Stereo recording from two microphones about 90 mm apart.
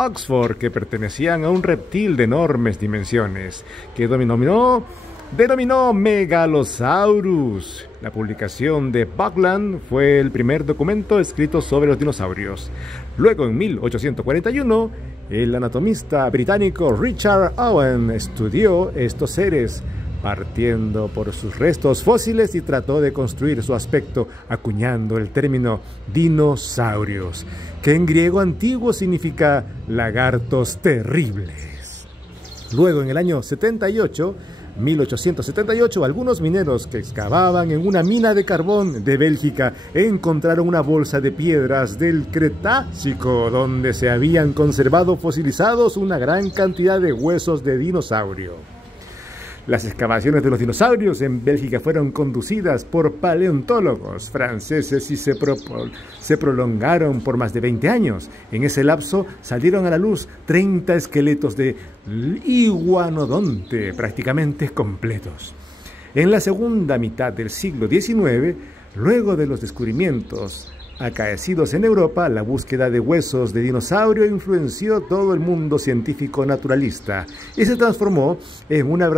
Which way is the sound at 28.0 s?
50° right (ahead or behind).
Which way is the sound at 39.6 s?
45° right (ahead or behind).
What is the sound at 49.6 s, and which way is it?
Speech, 25° right (ahead or behind).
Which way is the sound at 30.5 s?
45° right (ahead or behind).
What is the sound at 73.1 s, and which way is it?
Speech, 40° right (ahead or behind).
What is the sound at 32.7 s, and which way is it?
A man's voice, 45° right (ahead or behind).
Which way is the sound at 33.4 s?
55° right (ahead or behind).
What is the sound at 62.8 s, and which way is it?
Speech, 30° right (ahead or behind).